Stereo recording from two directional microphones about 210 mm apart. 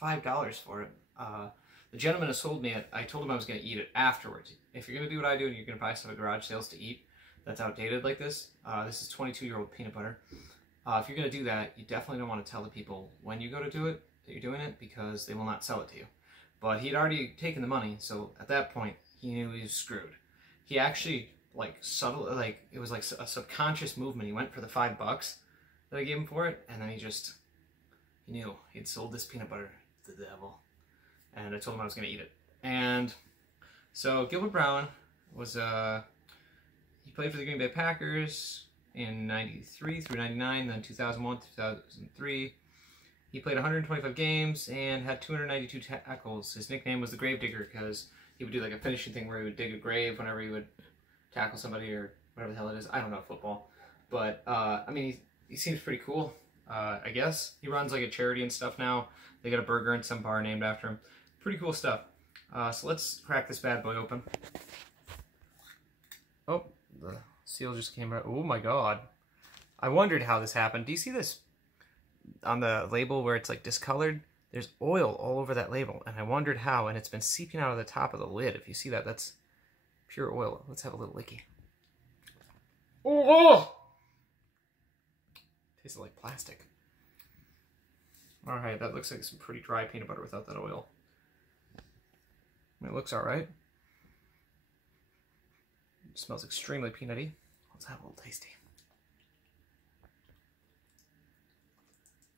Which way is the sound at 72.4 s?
Centre (ahead or behind).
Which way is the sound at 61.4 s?
Centre (ahead or behind).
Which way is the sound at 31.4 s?
5° right (ahead or behind).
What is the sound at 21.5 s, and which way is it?
Speech, 5° right (ahead or behind).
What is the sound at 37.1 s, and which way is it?
Speech, 5° right (ahead or behind).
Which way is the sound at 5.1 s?
5° right (ahead or behind).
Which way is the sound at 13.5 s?
5° right (ahead or behind).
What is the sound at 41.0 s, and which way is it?
Speech, 5° right (ahead or behind).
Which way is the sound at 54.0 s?
5° right (ahead or behind).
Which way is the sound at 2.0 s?
Centre (ahead or behind).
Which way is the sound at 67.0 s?
20° right (ahead or behind).